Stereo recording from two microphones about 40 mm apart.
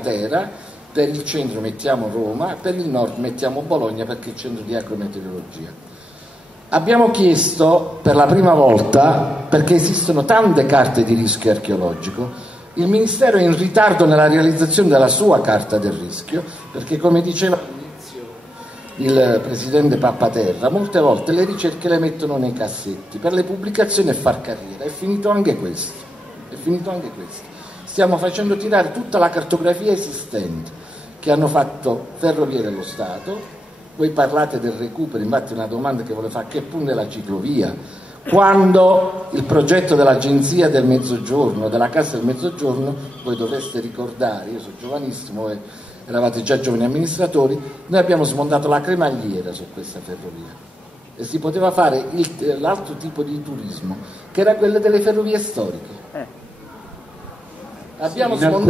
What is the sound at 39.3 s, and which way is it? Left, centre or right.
A man's voice, right.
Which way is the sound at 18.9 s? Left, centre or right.
Right.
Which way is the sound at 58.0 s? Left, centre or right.
Right.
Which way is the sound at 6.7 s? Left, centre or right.
Right.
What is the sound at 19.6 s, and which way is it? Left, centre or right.
A man's voice, right.